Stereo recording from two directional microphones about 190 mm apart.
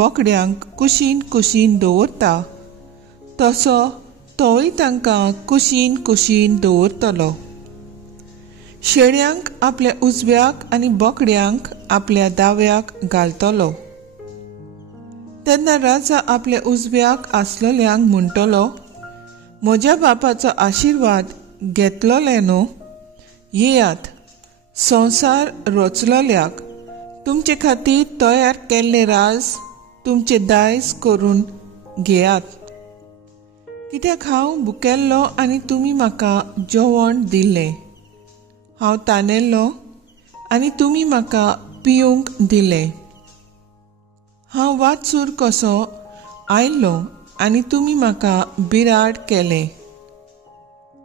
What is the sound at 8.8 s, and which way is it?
Speech, 60° right (ahead or behind).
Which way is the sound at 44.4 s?
60° right (ahead or behind).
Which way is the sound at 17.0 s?
60° right (ahead or behind).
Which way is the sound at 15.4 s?
65° right (ahead or behind).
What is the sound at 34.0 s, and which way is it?
Speech, 60° right (ahead or behind).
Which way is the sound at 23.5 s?
65° right (ahead or behind).